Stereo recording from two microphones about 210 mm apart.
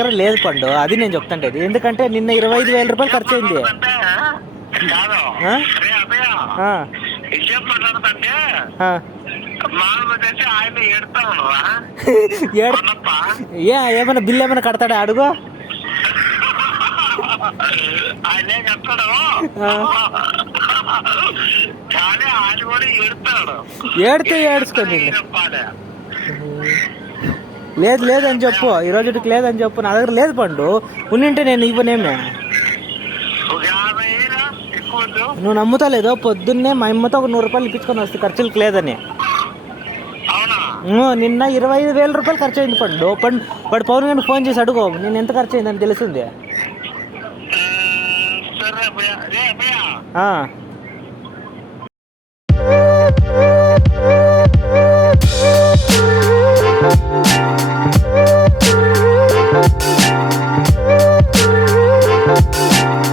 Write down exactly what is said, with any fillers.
లేదు పండు, అది నేను చెప్తాంటేది. ఎందుకంటే నిన్న ఇరవై ఐదు వేల రూపాయలు ఖర్చు అయింది. ఏ ఏమైనా బిల్ ఏమైనా కడతాడా అడుగు. ఏడితే ఏడుచుకోండి. లేదు లేదని చెప్పు, ఈ రోజుకి లేదని చెప్పు. నా దగ్గర లేదు పండు, ఉన్నింటే నేను ఇవ్వనేమే. నువ్వు నమ్ముతా లేదో, పొద్దున్నే మా అమ్మతో ఒక నూరు రూపాయలు ఇప్పించుకొని వస్తే ఖర్చులకు లేదని. నిన్న ఇరవై ఐదు వేల రూపాయలు ఖర్చు అయింది పండు. పండు వాడు పవన్ గారికి ఫోన్ చేసి అడుగు నేను ఎంత ఖర్చు అయిందని తెలిసింది.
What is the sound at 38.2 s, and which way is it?
Speech, 5° right (ahead or behind).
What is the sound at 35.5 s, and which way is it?
Speech, 5° right (ahead or behind).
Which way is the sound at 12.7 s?
25° right (ahead or behind).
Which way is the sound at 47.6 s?
15° right (ahead or behind).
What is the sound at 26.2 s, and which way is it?
Duck, 20° right (ahead or behind).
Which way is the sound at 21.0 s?
20° right (ahead or behind).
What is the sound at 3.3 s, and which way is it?
Speech, 20° right (ahead or behind).